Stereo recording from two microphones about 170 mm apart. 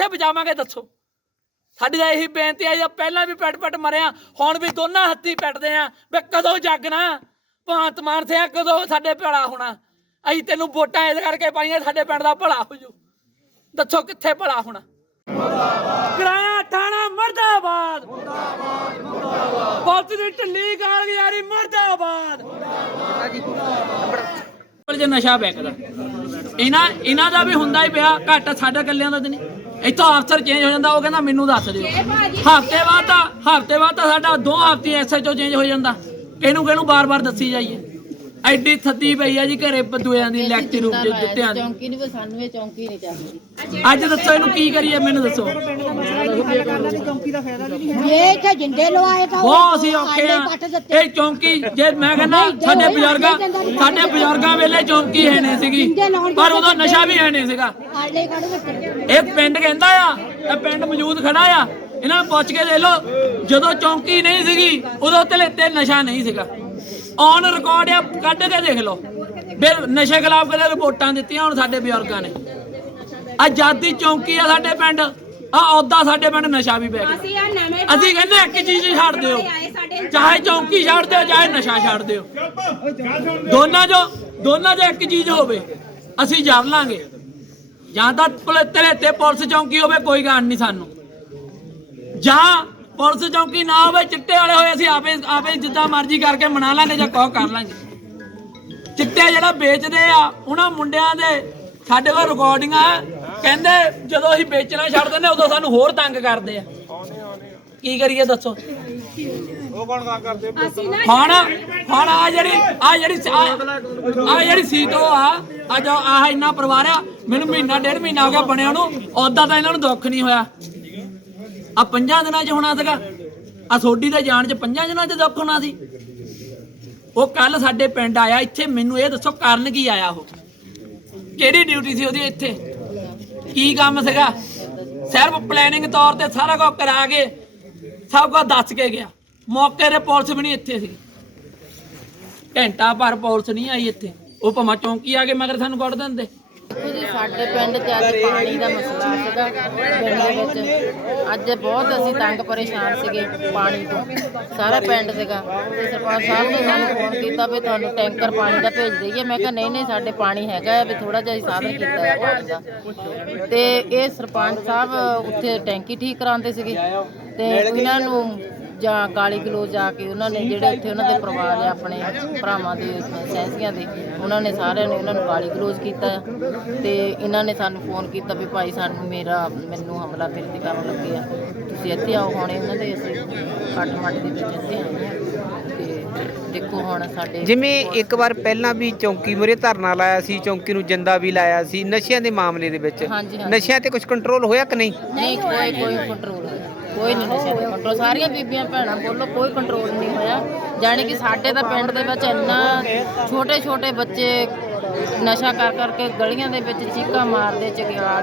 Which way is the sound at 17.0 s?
10° left (ahead or behind).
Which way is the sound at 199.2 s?
10° right (ahead or behind).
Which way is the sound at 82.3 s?
40° left (ahead or behind).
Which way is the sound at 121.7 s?
Centre (ahead or behind).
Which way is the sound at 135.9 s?
10° right (ahead or behind).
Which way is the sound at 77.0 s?
60° left (ahead or behind).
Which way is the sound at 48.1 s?
30° left (ahead or behind).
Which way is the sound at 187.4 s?
10° right (ahead or behind).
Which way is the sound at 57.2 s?
5° right (ahead or behind).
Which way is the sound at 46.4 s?
40° left (ahead or behind).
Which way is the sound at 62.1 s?
5° right (ahead or behind).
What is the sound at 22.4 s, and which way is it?
Speech, 90° right.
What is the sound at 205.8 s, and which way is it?
Speech, 40° right (ahead or behind).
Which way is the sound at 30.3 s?
5° right (ahead or behind).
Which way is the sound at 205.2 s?
5° right (ahead or behind).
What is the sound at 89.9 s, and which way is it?
A man's voice, 5° right (ahead or behind).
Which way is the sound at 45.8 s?
40° left (ahead or behind).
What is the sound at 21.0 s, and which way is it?
A man's voice, 70° right (ahead or behind).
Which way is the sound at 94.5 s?
5° right (ahead or behind).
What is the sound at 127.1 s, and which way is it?
Speech, 5° right (ahead or behind).